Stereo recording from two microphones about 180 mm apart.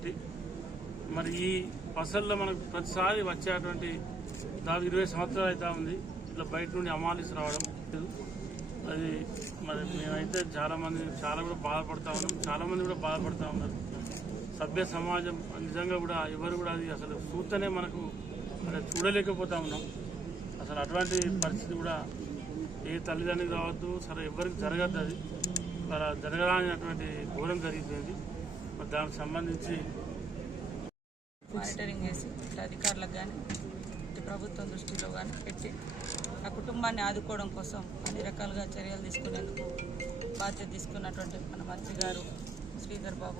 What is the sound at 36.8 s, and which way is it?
Speech, centre (ahead or behind).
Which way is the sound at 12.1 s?
15° left (ahead or behind).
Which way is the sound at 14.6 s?
Centre (ahead or behind).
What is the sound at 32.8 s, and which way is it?
Speech, centre (ahead or behind).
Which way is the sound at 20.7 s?
Centre (ahead or behind).